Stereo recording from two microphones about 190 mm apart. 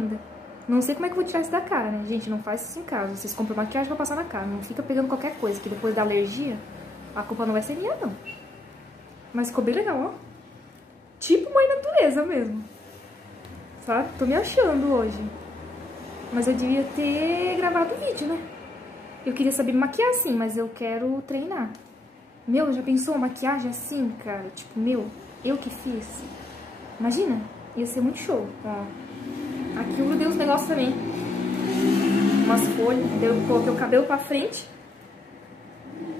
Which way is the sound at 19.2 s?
10° right (ahead or behind).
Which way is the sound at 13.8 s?
15° right (ahead or behind).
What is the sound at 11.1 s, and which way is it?
A woman's voice, 10° right (ahead or behind).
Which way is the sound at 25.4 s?
15° right (ahead or behind).